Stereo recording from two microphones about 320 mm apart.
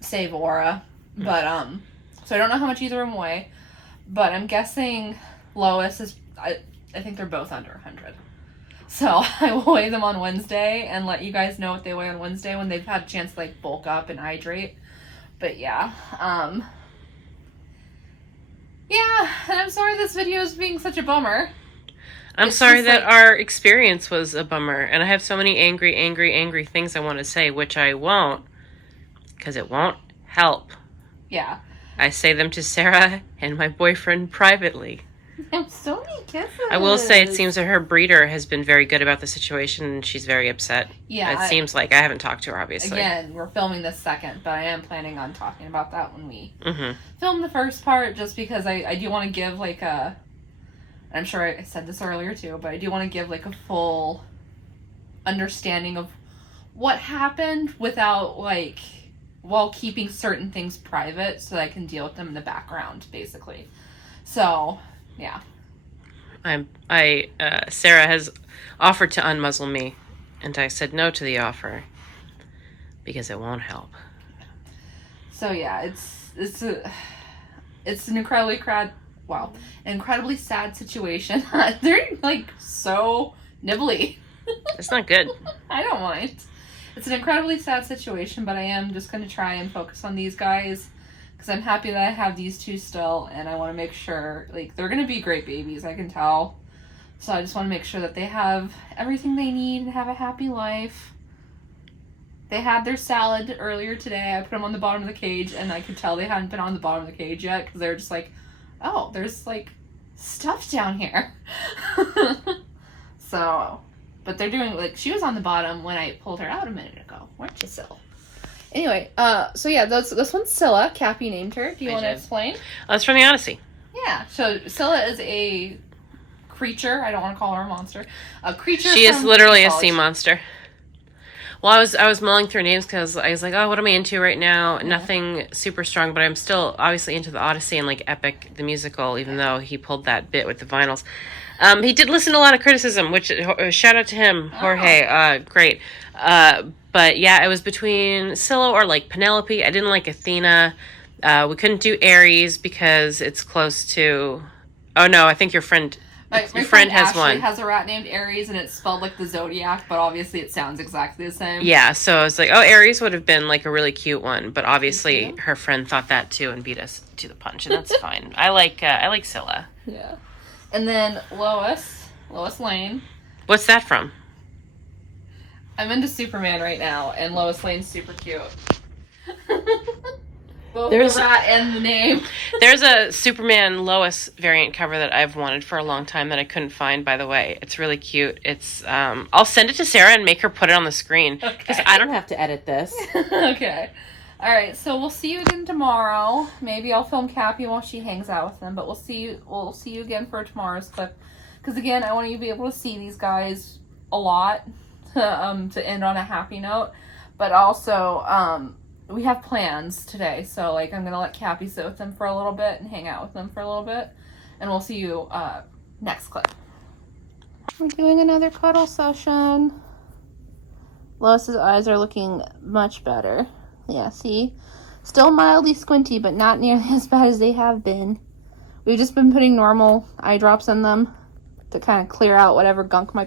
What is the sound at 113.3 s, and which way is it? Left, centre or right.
A woman's voice, centre.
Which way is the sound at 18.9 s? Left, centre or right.
Centre.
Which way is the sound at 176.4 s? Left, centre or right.
Centre.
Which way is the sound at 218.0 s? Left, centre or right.
Right.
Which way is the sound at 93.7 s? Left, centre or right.
Centre.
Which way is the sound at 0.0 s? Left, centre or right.
Centre.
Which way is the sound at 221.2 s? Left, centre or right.
Right.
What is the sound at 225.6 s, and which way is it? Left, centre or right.
A woman's voice, right.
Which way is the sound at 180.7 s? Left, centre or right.
Centre.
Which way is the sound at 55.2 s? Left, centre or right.
Centre.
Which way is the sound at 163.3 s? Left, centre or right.
Centre.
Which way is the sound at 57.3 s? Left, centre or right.
Centre.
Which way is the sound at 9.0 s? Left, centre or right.
Centre.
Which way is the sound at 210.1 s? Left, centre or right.
Centre.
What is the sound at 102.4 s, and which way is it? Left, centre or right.
A woman's voice, centre.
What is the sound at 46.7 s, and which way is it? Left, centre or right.
Speech, centre.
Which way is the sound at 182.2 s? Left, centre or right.
Centre.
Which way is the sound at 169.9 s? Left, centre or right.
Centre.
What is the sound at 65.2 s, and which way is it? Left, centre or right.
Speech, centre.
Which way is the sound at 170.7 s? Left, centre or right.
Centre.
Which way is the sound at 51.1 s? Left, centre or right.
Centre.